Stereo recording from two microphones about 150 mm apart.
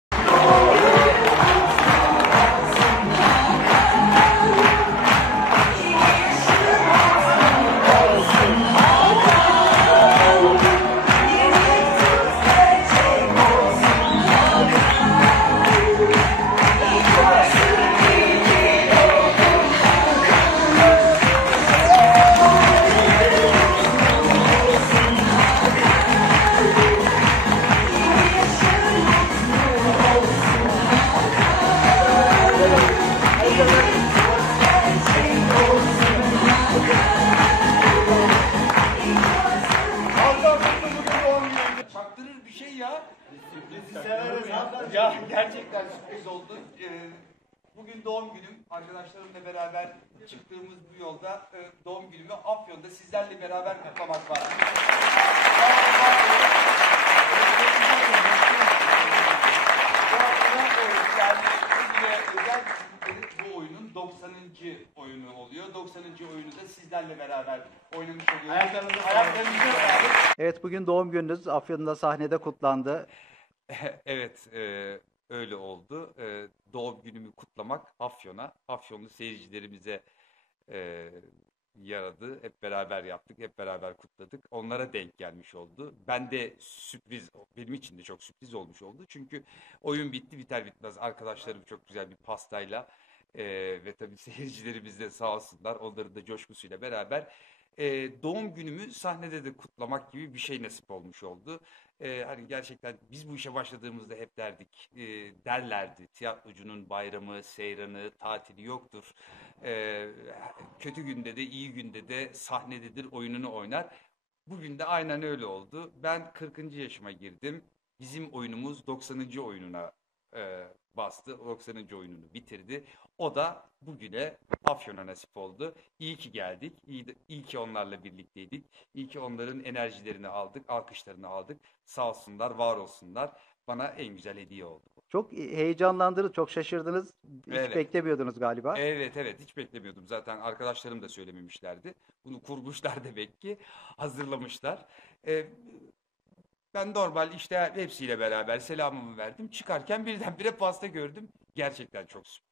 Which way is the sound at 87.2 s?
50° left (ahead or behind).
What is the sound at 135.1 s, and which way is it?
A man's voice, centre (ahead or behind).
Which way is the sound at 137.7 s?
Centre (ahead or behind).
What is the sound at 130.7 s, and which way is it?
Speech, 50° left (ahead or behind).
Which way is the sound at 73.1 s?
45° left (ahead or behind).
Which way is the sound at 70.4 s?
Centre (ahead or behind).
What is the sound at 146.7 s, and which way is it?
Speech, 45° left (ahead or behind).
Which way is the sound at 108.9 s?
50° left (ahead or behind).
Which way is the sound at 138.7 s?
50° left (ahead or behind).